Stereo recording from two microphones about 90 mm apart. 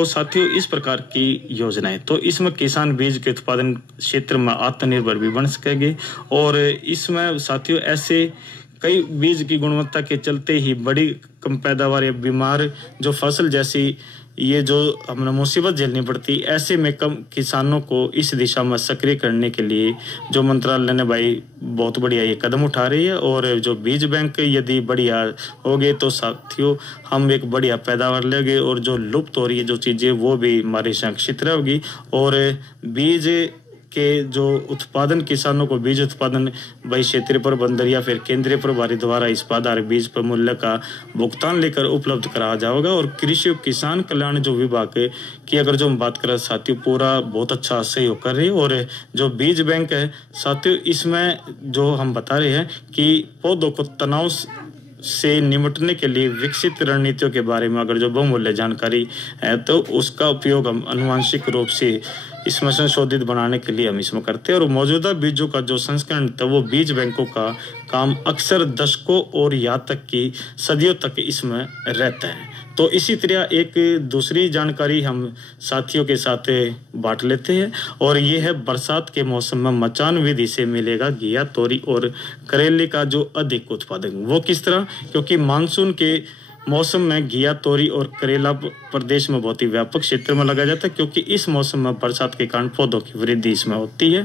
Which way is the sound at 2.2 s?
20° right (ahead or behind).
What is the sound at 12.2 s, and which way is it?
Speech, 60° left (ahead or behind).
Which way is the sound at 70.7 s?
20° right (ahead or behind).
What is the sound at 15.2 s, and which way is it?
Speech, 20° right (ahead or behind).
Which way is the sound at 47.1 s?
20° right (ahead or behind).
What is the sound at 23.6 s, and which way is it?
Speech, 20° right (ahead or behind).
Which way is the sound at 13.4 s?
25° right (ahead or behind).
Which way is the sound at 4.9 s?
40° right (ahead or behind).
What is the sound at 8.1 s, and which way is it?
Speech, 40° right (ahead or behind).